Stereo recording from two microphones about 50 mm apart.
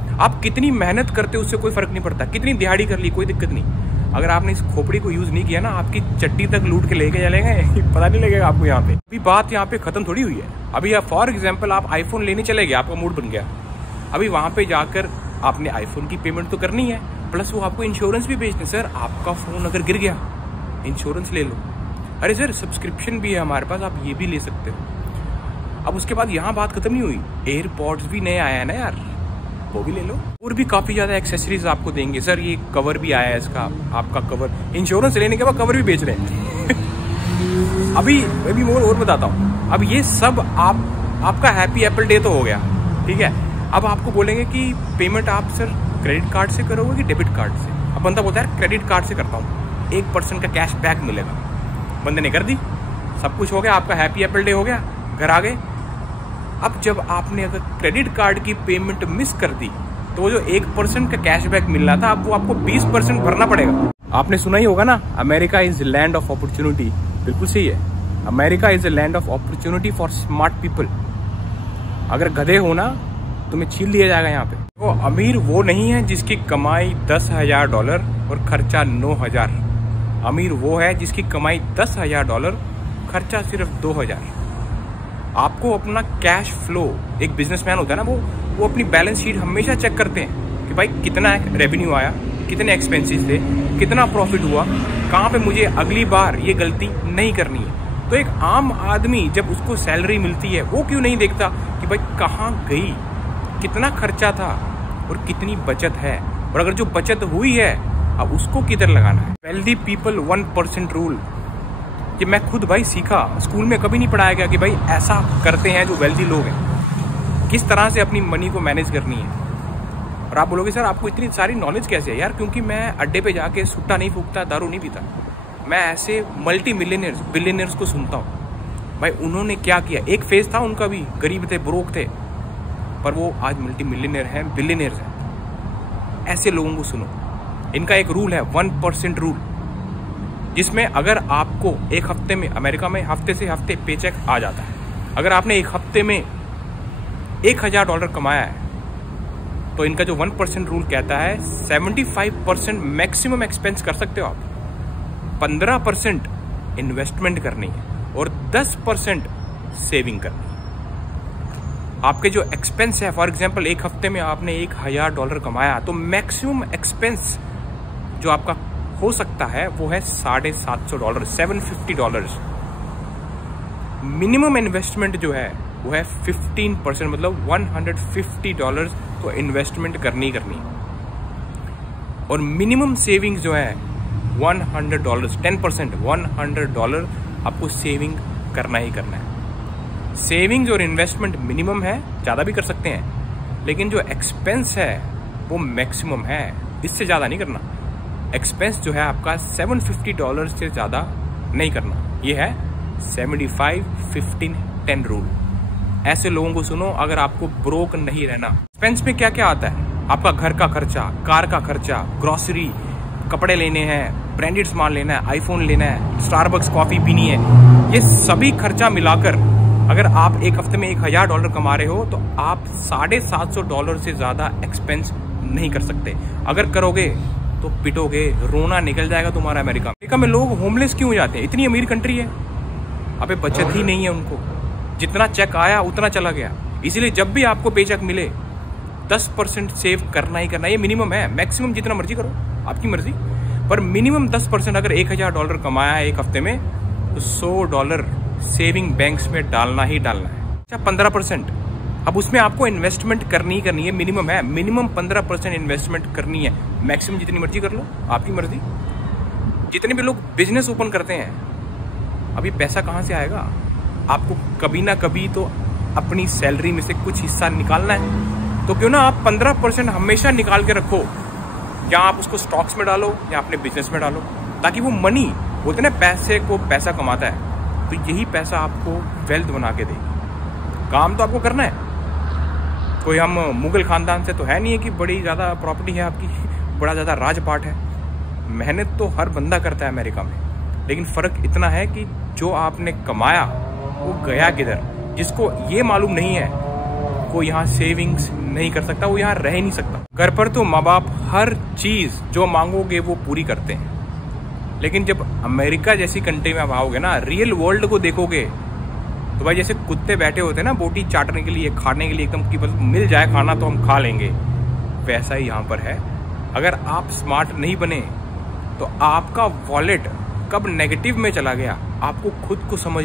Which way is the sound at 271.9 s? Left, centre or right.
Centre.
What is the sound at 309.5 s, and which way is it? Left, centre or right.
Speech, right.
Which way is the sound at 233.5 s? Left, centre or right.
Right.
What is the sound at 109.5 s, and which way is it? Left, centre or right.
Speech, right.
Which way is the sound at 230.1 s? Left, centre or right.
Right.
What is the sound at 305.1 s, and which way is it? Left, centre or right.
Speech, centre.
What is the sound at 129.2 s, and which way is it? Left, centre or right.
Speech, centre.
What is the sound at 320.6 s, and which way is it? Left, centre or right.
Speech, right.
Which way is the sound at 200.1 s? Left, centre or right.
Centre.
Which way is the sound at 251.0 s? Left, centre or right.
Centre.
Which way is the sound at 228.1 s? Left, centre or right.
Right.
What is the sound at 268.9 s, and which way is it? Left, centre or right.
Speech, centre.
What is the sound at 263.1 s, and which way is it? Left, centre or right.
Speech, centre.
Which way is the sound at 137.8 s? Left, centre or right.
Centre.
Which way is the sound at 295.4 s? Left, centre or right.
Left.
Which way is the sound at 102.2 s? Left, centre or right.
Right.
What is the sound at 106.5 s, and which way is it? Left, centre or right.
Speech, centre.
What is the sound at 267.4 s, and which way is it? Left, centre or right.
Speech, centre.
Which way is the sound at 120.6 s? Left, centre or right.
Right.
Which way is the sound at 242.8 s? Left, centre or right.
Right.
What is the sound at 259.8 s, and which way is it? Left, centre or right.
A man's voice, right.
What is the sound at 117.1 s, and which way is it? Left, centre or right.
Vehicle, right.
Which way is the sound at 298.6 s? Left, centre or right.
Right.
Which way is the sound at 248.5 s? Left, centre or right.
Right.